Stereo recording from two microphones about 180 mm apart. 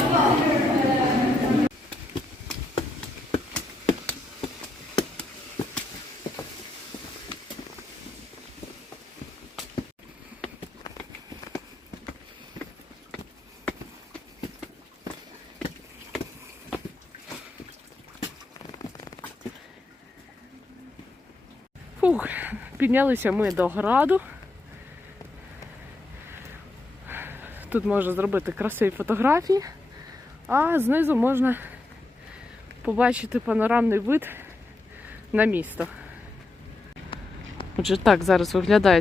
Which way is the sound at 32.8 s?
5° right (ahead or behind).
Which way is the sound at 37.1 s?
30° left (ahead or behind).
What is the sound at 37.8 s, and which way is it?
Speech, centre (ahead or behind).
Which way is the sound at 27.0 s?
10° right (ahead or behind).